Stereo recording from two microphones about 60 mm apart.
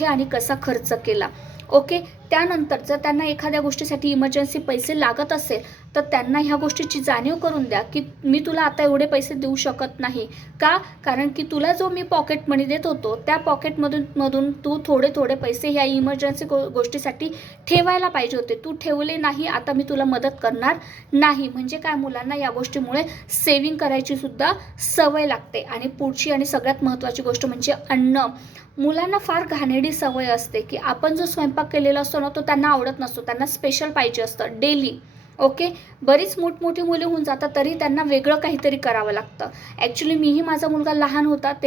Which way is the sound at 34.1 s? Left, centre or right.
Left.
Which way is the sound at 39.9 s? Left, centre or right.
Left.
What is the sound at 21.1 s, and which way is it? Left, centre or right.
A woman's voice, left.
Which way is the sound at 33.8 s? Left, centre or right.
Left.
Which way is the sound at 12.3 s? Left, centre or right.
Left.